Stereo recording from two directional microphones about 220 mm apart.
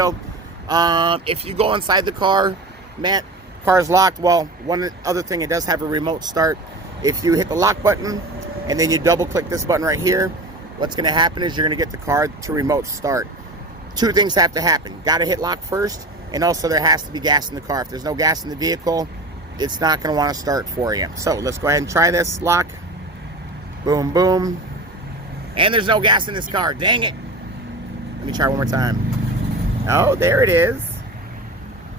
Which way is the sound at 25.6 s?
25° right (ahead or behind).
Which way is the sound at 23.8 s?
15° right (ahead or behind).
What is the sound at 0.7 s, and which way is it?
Speech, 20° right (ahead or behind).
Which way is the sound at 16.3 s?
15° right (ahead or behind).